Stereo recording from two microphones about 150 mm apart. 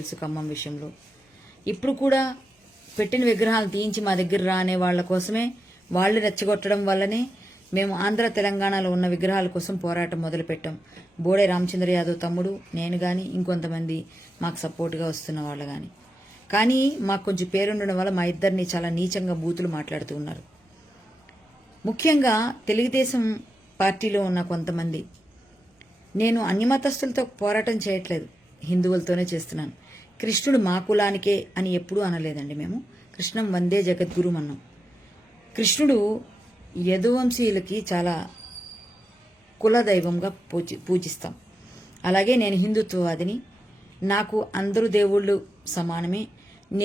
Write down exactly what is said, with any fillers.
ఖమ్మం విషయంలో ఇప్పుడు కూడా పెట్టిన విగ్రహాలు తీయించి మా దగ్గర రానే వాళ్ల కోసమే వాళ్ళు రెచ్చగొట్టడం వల్లనే మేము ఆంధ్ర తెలంగాణలో ఉన్న విగ్రహాల కోసం పోరాటం మొదలుపెట్టాం. బోడే రామచంద్ర యాదవ్ తమ్ముడు, నేను గాని ఇంకొంతమంది మాకు సపోర్ట్గా వస్తున్న వాళ్ళు గాని. కానీ మాకు కొంచెం పేరుండడం వల్ల మా ఇద్దరిని చాలా నీచంగా బూతులు మాట్లాడుతూ ఉన్నారు. ముఖ్యంగా తెలుగుదేశం పార్టీలో ఉన్న కొంతమంది, నేను అన్ని మతస్థులతో పోరాటం చేయట్లేదు, హిందువులతోనే చేస్తున్నాను. కృష్ణుడు మా కులానికే అని ఎప్పుడూ అనలేదండి. మేము కృష్ణం వందే జగద్గురు అన్నాం. కృష్ణుడు యదువంశీయులకి చాలా కులదైవంగా పూజి పూజిస్తాం అలాగే నేను హిందుత్వవాదిని. నాకు అందరూ దేవుళ్ళు సమానమే.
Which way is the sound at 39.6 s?
20° left (ahead or behind).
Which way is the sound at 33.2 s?
25° left (ahead or behind).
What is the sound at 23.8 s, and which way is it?
Speech, 15° left (ahead or behind).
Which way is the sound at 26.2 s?
20° left (ahead or behind).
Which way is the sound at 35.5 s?
20° left (ahead or behind).